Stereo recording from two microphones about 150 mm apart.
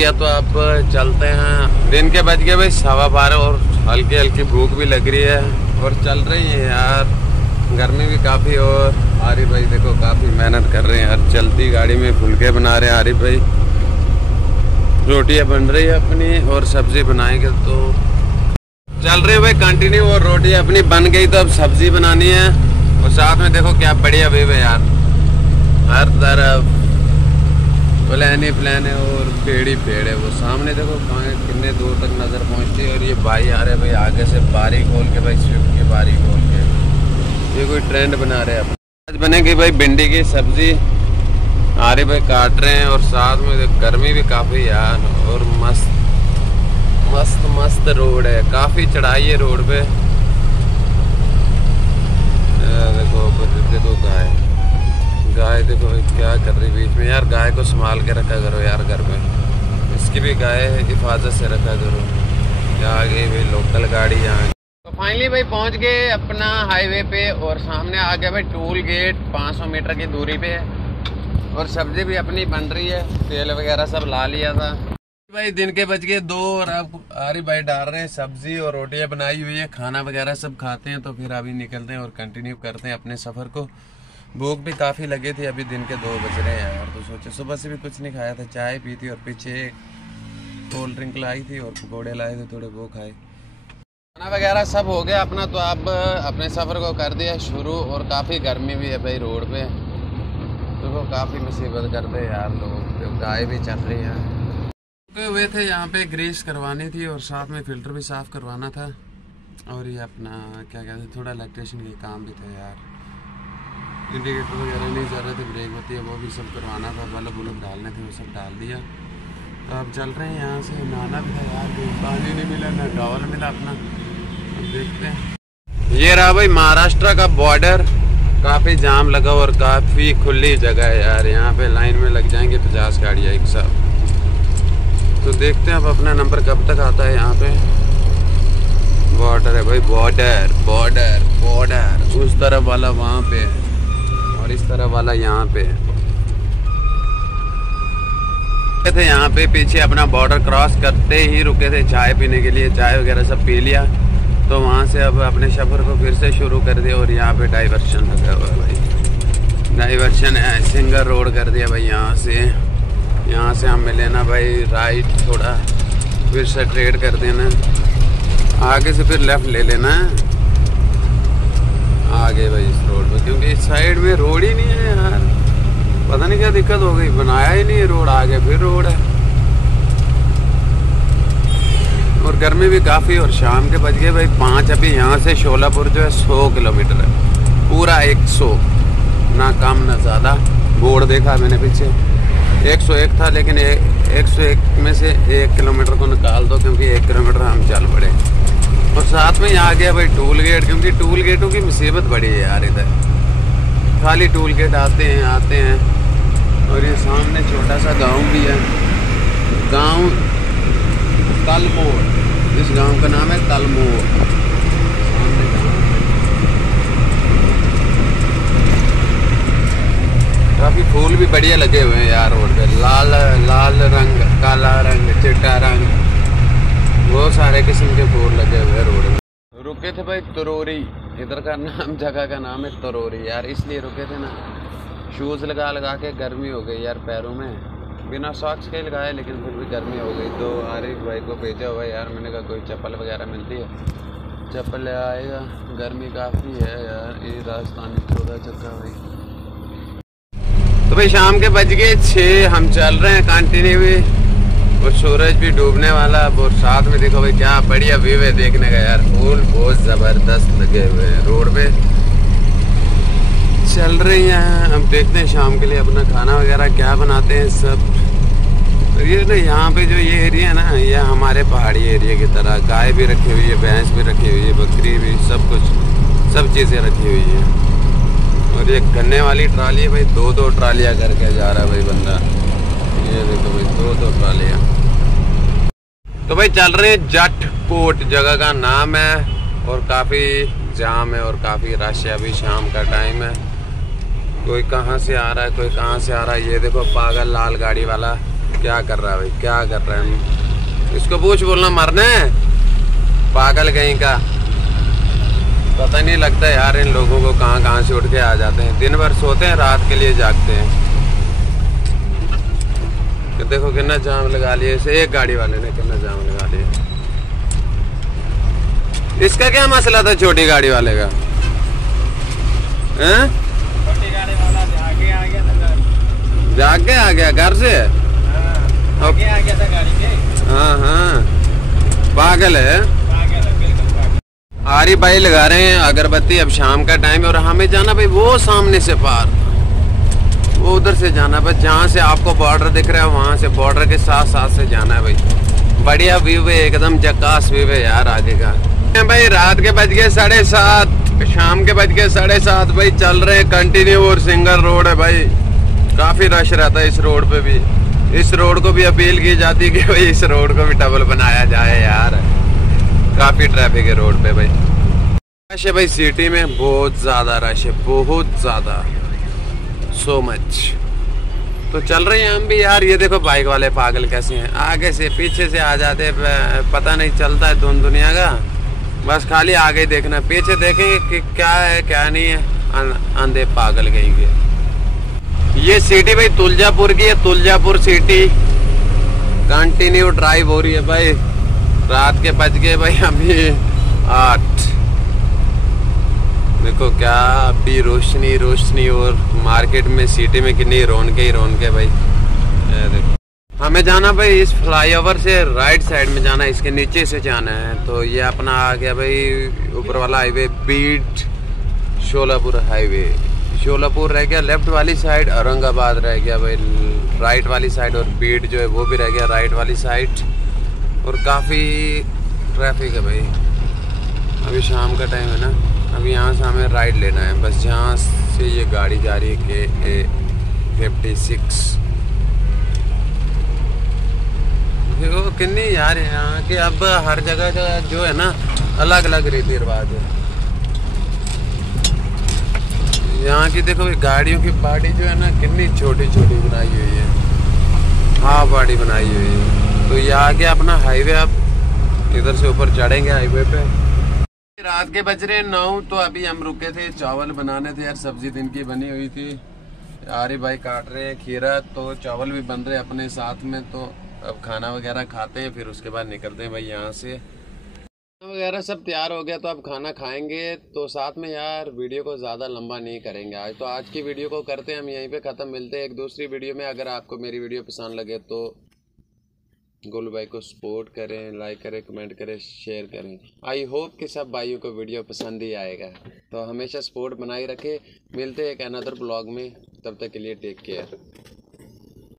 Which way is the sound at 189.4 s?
10° left (ahead or behind).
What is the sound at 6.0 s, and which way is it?
Speech, 30° left (ahead or behind).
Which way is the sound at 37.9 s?
5° right (ahead or behind).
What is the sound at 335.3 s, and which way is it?
Speech, 10° left (ahead or behind).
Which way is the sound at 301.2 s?
Centre (ahead or behind).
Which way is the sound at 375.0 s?
15° left (ahead or behind).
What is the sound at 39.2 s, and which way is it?
Speech, 15° left (ahead or behind).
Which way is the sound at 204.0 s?
10° left (ahead or behind).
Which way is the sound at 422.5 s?
10° left (ahead or behind).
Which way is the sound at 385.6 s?
15° left (ahead or behind).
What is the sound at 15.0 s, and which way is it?
Speech, centre (ahead or behind).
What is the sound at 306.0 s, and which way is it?
Speech, 5° left (ahead or behind).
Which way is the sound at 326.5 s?
20° right (ahead or behind).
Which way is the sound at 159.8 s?
10° left (ahead or behind).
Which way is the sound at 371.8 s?
20° left (ahead or behind).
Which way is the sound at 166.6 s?
5° left (ahead or behind).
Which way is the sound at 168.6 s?
10° left (ahead or behind).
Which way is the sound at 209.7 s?
15° left (ahead or behind).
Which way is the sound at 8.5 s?
15° left (ahead or behind).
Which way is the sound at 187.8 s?
5° left (ahead or behind).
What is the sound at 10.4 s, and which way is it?
Speech, 15° left (ahead or behind).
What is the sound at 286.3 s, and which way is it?
Speech, 10° left (ahead or behind).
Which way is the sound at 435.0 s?
10° left (ahead or behind).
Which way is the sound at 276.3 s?
10° left (ahead or behind).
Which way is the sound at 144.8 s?
35° left (ahead or behind).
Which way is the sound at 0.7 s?
10° left (ahead or behind).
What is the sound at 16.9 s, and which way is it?
Speech, 10° left (ahead or behind).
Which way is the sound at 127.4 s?
5° right (ahead or behind).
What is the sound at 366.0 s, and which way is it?
Speech, 15° left (ahead or behind).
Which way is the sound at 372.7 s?
20° left (ahead or behind).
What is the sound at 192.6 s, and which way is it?
Speech, 25° left (ahead or behind).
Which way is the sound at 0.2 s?
25° left (ahead or behind).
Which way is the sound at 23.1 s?
5° left (ahead or behind).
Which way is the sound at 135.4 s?
Centre (ahead or behind).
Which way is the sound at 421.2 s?
10° left (ahead or behind).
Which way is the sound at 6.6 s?
15° left (ahead or behind).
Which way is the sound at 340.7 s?
15° left (ahead or behind).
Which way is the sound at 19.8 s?
25° left (ahead or behind).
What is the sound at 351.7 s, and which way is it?
Speech, 10° left (ahead or behind).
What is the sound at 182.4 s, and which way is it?
Speech, 5° left (ahead or behind).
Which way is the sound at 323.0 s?
5° left (ahead or behind).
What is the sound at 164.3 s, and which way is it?
Speech, 5° left (ahead or behind).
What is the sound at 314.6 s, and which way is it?
Speech, 10° left (ahead or behind).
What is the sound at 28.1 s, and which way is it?
Speech, 5° left (ahead or behind).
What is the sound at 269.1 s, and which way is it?
Speech, 10° left (ahead or behind).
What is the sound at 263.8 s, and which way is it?
Speech, 20° left (ahead or behind).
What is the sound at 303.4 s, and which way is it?
Speech, 15° left (ahead or behind).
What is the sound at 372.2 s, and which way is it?
Speech, 35° left (ahead or behind).